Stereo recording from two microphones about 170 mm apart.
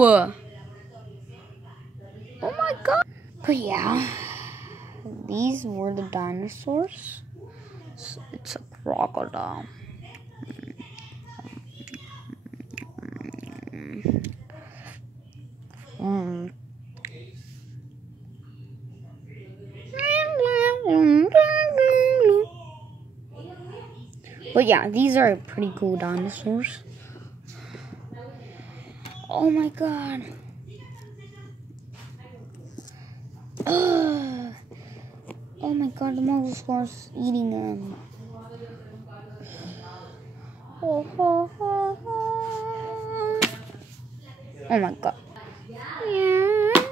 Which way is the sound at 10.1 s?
5° right (ahead or behind).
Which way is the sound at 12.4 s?
Centre (ahead or behind).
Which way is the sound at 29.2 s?
5° right (ahead or behind).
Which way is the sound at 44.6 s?
5° right (ahead or behind).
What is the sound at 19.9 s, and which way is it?
Child singing, 10° right (ahead or behind).